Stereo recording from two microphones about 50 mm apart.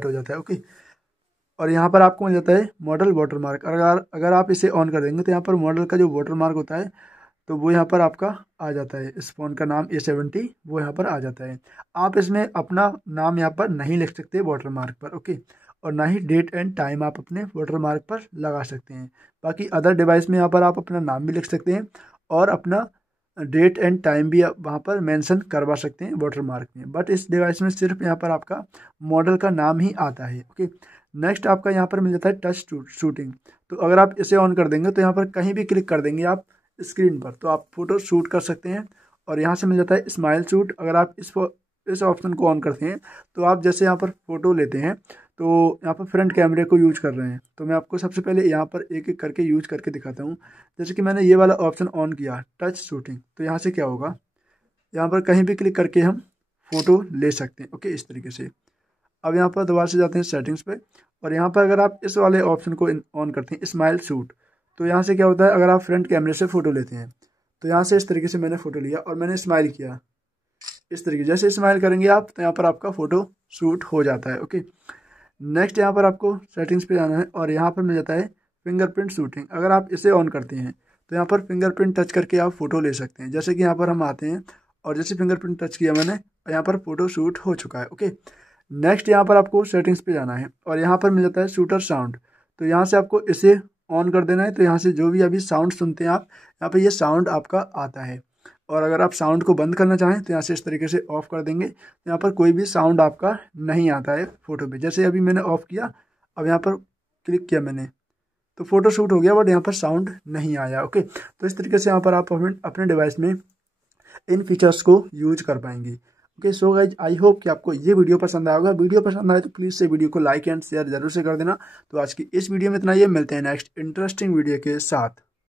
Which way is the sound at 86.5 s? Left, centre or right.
Centre.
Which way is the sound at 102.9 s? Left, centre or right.
Right.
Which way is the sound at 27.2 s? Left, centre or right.
Right.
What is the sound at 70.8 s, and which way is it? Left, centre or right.
Speech, right.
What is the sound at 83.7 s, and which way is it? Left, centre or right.
Speech, centre.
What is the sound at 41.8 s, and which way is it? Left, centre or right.
Speech, right.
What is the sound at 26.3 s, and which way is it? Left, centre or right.
Speech, right.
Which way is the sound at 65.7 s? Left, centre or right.
Right.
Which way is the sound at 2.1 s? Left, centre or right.
Right.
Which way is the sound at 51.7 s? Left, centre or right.
Right.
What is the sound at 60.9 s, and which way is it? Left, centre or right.
Speech, right.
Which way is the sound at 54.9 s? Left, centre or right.
Centre.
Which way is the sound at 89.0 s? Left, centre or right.
Right.